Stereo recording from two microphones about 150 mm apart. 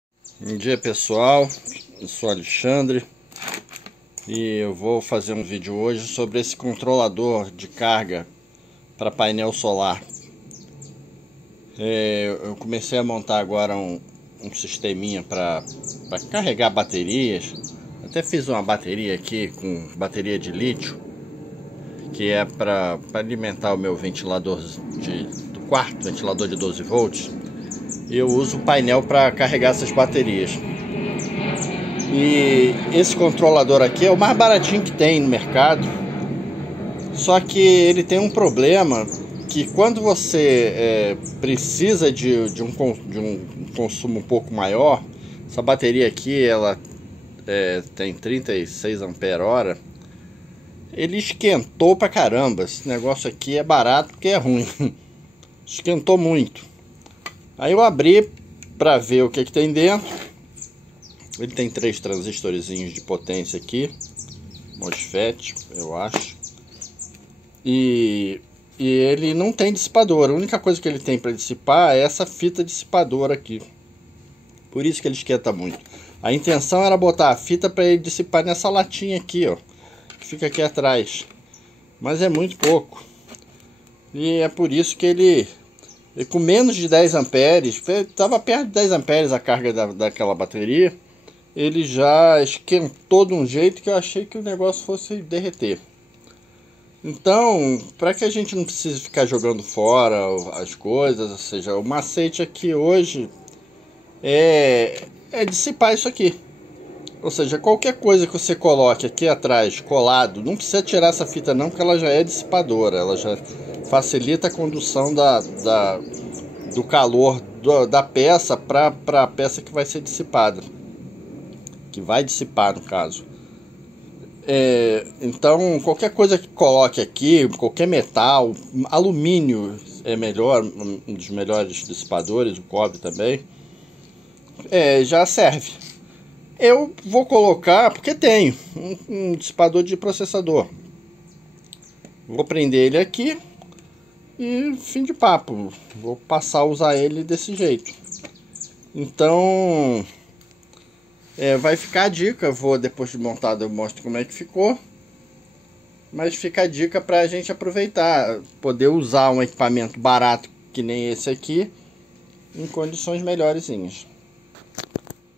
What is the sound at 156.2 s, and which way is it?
Speech, 5° left (ahead or behind).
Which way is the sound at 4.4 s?
10° right (ahead or behind).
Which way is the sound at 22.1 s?
5° right (ahead or behind).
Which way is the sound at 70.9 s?
Centre (ahead or behind).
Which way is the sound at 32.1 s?
5° left (ahead or behind).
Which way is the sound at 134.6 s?
Centre (ahead or behind).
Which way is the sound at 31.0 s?
45° left (ahead or behind).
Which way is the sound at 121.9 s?
5° left (ahead or behind).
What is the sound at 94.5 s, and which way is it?
Speech, 10° left (ahead or behind).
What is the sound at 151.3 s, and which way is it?
Speech, 5° left (ahead or behind).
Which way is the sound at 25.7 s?
Centre (ahead or behind).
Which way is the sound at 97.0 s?
5° right (ahead or behind).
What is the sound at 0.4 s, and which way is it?
Speech, 5° right (ahead or behind).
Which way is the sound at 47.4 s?
Centre (ahead or behind).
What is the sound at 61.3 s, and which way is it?
Speech, 5° left (ahead or behind).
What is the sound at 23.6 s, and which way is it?
Speech, 5° right (ahead or behind).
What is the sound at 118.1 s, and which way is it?
Speech, centre (ahead or behind).